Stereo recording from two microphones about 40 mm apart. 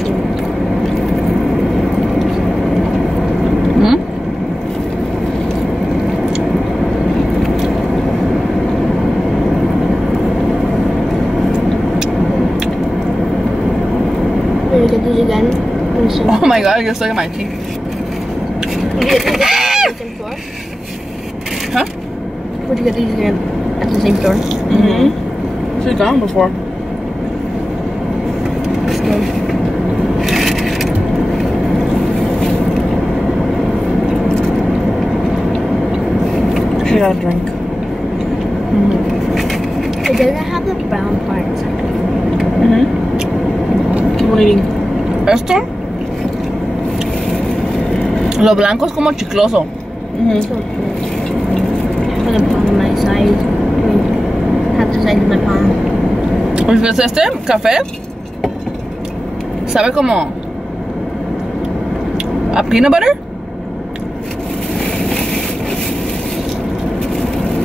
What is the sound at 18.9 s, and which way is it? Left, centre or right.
Sheep, centre.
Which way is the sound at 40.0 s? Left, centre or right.
Centre.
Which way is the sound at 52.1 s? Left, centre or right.
Centre.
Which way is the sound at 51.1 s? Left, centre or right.
Centre.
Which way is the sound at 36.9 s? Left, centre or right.
Centre.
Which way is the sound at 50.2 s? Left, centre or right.
Centre.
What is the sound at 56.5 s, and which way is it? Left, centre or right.
Speech, centre.